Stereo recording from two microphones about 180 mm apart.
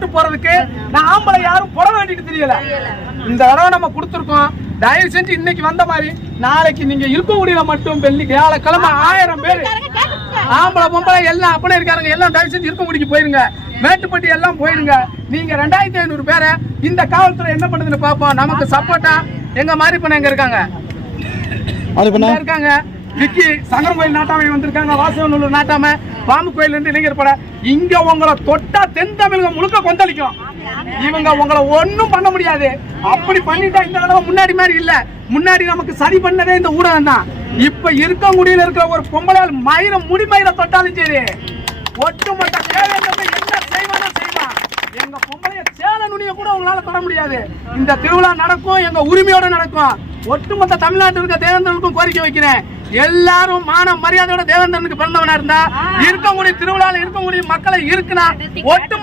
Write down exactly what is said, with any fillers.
போறதுக்கு நான் ஆம்பளை யாரும் போட வேண்டிட்டு தெரியல. இந்த தடவை நம்ம கொடுத்துருக்கோம். தயவு செஞ்சு இன்னைக்கு வந்த மாதிரி நாளைக்கு நீங்க இருக்கக்கூடியல மட்டும் வெள்ளி வியாழக்கிழமை ஆயிரம் பேர் ஆம்பளை பொம்பளை எல்லாம் அப்பனே இருக்காருங்க எல்லாம் தயவு செஞ்சு இருக்க முடிக்கு போயிருங்க. மேட்டுப்பட்டி எல்லாம் போயிருங்க. நீங்க ரெண்டாயிரத்தி ஐநூறு பேரை இந்த காவல்துறை என்ன பண்ணுதுன்னு பாப்போம். நமக்கு சப்போர்ட்டா எங்க மாதிரி பண்ண எங்க இருக்காங்க இருக்காங்க விக்கி சங்கரன் கோயில் நாட்டாமை வந்திருக்காங்க. வாசவநல்லூர் நாட்டாமை பாம்பு கோயில் இருந்து இளைஞர் பட இங்க உங்களை தொட்டா தென் தமிழக முழுக்க கொந்தளிக்கும். இவங்க உங்களை ஒன்னும் பண்ண முடியாது. அப்படி பண்ணிட்டா இந்த தடவை முன்னாடி மாதிரி இல்ல. முன்னாடி நமக்கு சரி பண்ணதே இந்த ஊடகம் தான். இப்ப இருக்க முடியல இருக்கிற ஒரு பொம்பளால் மயிரம் முடிமயிர தொட்டாலும் சரி ஒட்டுமொத்த தேவையான என்ன செய்வானோ செய்வான். எங்க பொம்பளைய சேல நுனிய கூட உங்களால தொட முடியாது. இந்த திருவிழா நடக்கும், எங்க உரிமையோட நடக்கும். ஒட்டுமொத்த தமிழ்நாட்டில் இருக்க தேவேந்திரனுக்கும் கோரிக்கை வைக்கிறேன். எல்லாரும் மான மரியாதையோட தேவேந்திரனுக்கு பிறந்தவனா இருந்தா இருக்கக்கூடிய திருவிழாவில் இருக்கக்கூடிய மக்களை இருக்குன்னா ஒட்டு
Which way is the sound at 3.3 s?
Centre (ahead or behind).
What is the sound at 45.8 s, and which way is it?
Speech, 15° left (ahead or behind).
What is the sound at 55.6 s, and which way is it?
A man's voice, 10° right (ahead or behind).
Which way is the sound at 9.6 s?
20° right (ahead or behind).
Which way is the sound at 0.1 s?
Centre (ahead or behind).